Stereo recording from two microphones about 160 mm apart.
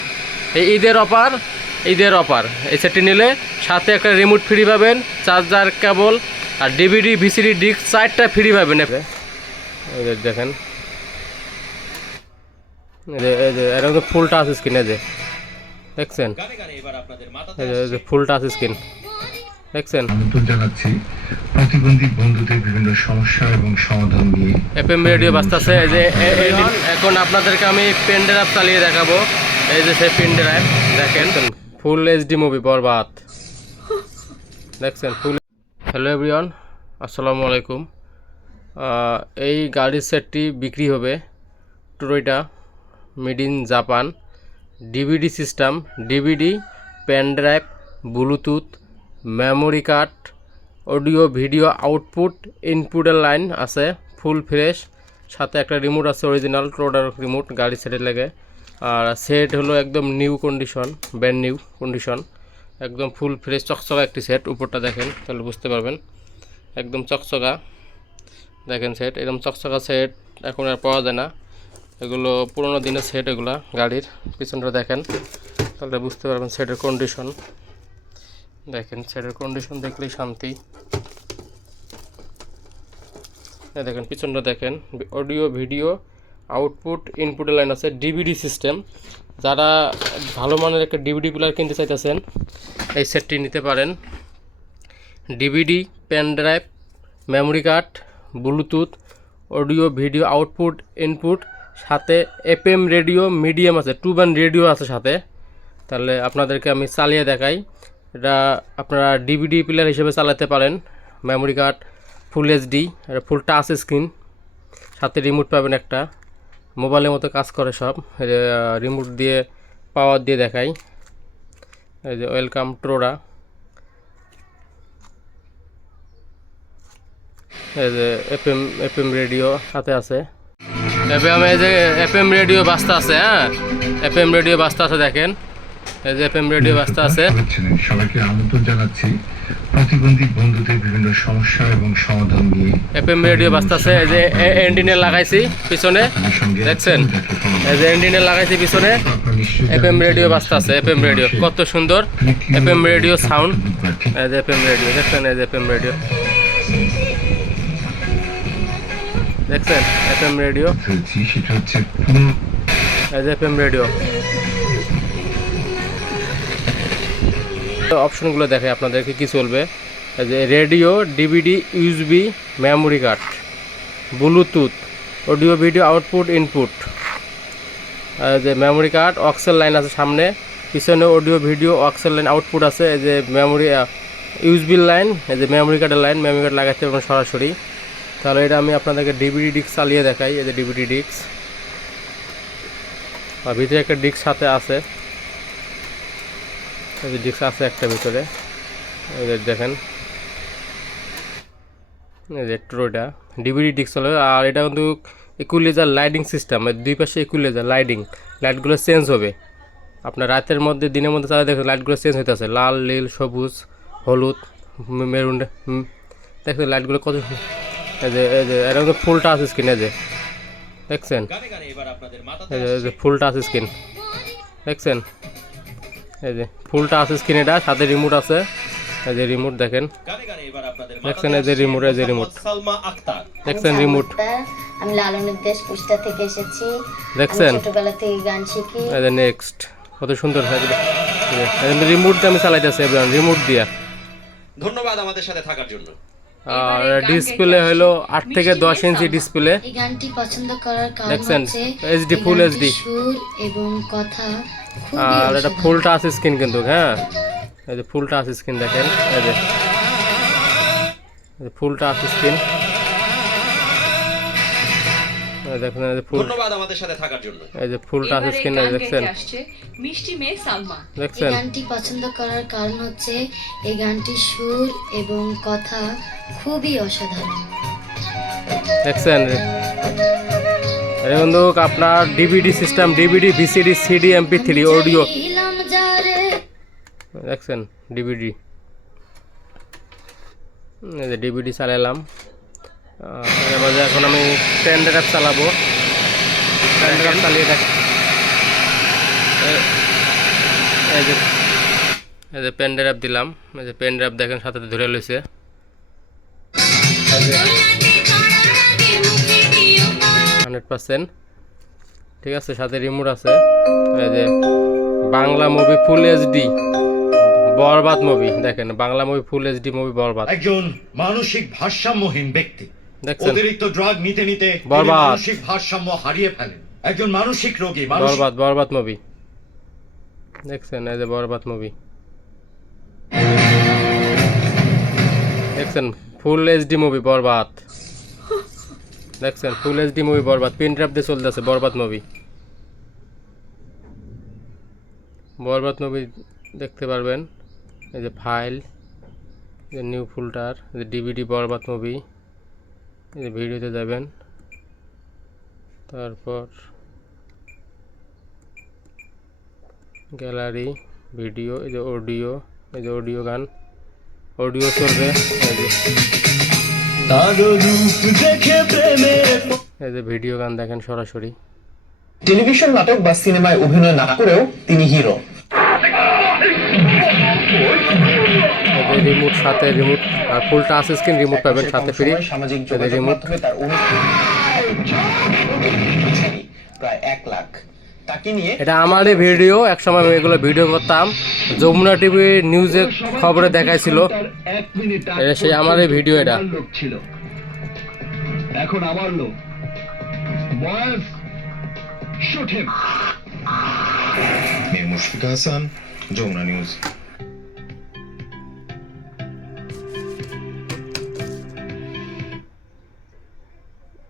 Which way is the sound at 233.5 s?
10° left (ahead or behind).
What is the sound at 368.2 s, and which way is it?
Music, 45° left (ahead or behind).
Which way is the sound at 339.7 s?
10° left (ahead or behind).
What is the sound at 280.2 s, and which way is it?
Music, 45° left (ahead or behind).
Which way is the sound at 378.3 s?
35° left (ahead or behind).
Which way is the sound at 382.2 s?
15° right (ahead or behind).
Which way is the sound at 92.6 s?
25° right (ahead or behind).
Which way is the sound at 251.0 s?
10° left (ahead or behind).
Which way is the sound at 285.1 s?
35° left (ahead or behind).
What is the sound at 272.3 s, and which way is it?
Speech, 35° left (ahead or behind).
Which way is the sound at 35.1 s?
30° left (ahead or behind).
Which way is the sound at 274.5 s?
40° left (ahead or behind).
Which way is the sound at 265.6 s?
10° left (ahead or behind).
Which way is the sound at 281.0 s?
10° left (ahead or behind).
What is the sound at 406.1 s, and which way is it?
Speech, 35° left (ahead or behind).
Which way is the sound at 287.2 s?
10° left (ahead or behind).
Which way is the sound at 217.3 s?
40° left (ahead or behind).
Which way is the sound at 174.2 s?
10° left (ahead or behind).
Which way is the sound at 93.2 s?
10° right (ahead or behind).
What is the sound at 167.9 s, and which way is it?
Speech, 5° left (ahead or behind).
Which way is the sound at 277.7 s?
30° left (ahead or behind).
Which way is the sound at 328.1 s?
10° left (ahead or behind).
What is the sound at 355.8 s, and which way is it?
Speech, 10° left (ahead or behind).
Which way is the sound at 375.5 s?
35° left (ahead or behind).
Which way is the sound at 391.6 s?
15° left (ahead or behind).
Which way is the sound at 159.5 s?
15° right (ahead or behind).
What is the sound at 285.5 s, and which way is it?
Child singing, 40° left (ahead or behind).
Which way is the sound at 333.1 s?
30° left (ahead or behind).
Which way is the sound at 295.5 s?
30° left (ahead or behind).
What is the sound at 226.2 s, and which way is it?
Speech, 10° left (ahead or behind).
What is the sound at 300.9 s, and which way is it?
Speech, 20° left (ahead or behind).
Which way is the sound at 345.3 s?
10° left (ahead or behind).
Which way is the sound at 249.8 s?
35° left (ahead or behind).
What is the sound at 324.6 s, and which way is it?
Speech, 15° left (ahead or behind).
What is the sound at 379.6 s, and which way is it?
Speech, 20° left (ahead or behind).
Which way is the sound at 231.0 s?
10° left (ahead or behind).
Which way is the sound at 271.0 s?
10° left (ahead or behind).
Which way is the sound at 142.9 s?
5° right (ahead or behind).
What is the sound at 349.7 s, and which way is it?
Speech, 5° left (ahead or behind).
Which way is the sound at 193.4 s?
10° left (ahead or behind).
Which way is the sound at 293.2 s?
40° left (ahead or behind).